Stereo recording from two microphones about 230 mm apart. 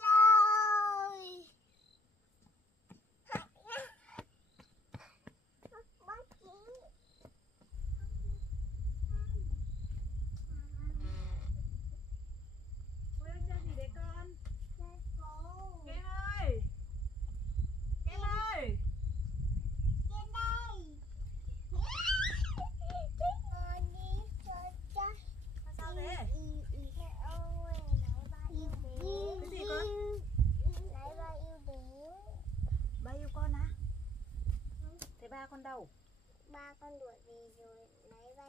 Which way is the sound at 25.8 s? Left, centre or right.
Centre.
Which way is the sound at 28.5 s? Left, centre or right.
Centre.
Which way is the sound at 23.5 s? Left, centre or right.
Right.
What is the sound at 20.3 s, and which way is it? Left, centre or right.
Child singing, centre.